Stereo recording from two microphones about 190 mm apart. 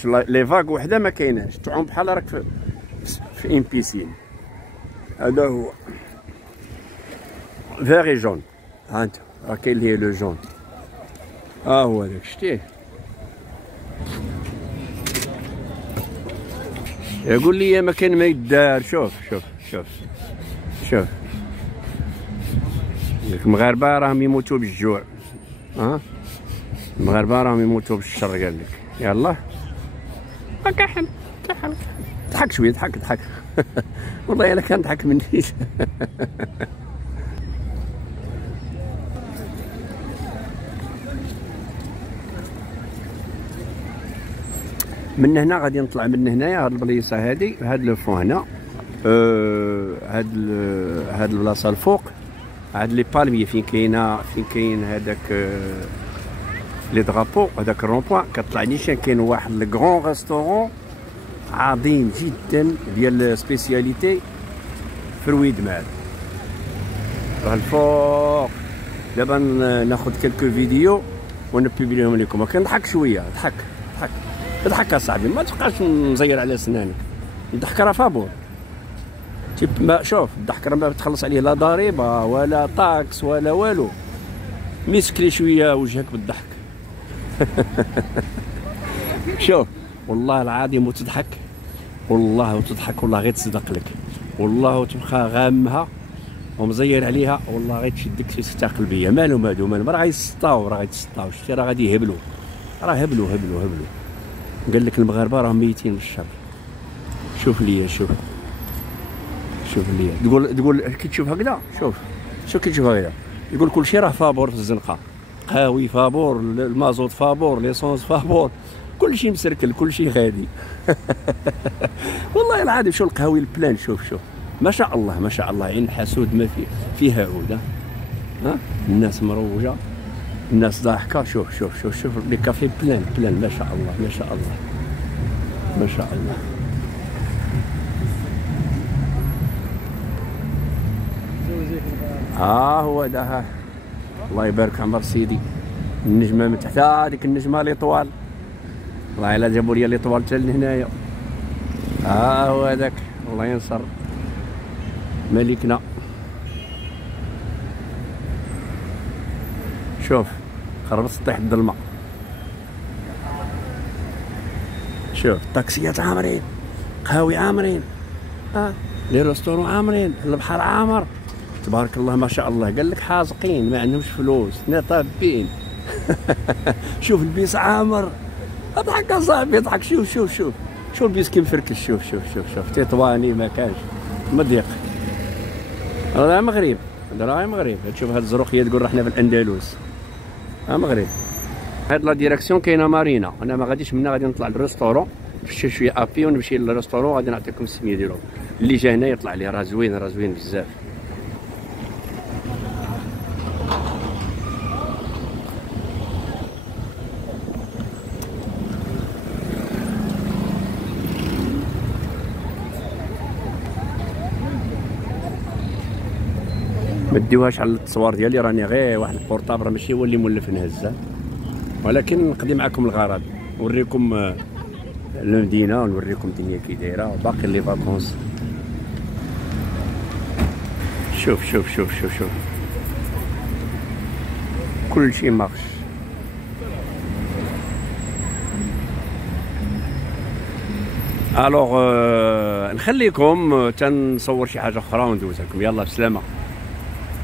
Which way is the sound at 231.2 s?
10° right (ahead or behind).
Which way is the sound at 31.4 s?
20° left (ahead or behind).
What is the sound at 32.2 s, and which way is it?
Speech, 20° left (ahead or behind).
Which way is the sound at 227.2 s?
25° left (ahead or behind).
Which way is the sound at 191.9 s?
Centre (ahead or behind).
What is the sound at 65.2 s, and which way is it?
Speech, 10° left (ahead or behind).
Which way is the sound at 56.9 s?
10° left (ahead or behind).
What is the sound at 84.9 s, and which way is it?
Speech, 30° left (ahead or behind).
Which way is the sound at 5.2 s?
10° left (ahead or behind).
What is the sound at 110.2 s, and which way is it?
Speech, 25° left (ahead or behind).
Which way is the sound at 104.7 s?
25° left (ahead or behind).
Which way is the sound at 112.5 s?
20° left (ahead or behind).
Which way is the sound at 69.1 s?
15° left (ahead or behind).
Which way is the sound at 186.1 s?
25° left (ahead or behind).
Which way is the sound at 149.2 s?
10° left (ahead or behind).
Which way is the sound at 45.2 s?
10° left (ahead or behind).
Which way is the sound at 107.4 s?
35° left (ahead or behind).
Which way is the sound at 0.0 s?
10° left (ahead or behind).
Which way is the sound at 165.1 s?
20° left (ahead or behind).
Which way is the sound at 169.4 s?
30° left (ahead or behind).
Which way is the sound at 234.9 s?
10° left (ahead or behind).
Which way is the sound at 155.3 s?
25° left (ahead or behind).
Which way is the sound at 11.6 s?
10° left (ahead or behind).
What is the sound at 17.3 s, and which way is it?
Speech, centre (ahead or behind).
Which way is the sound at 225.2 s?
25° left (ahead or behind).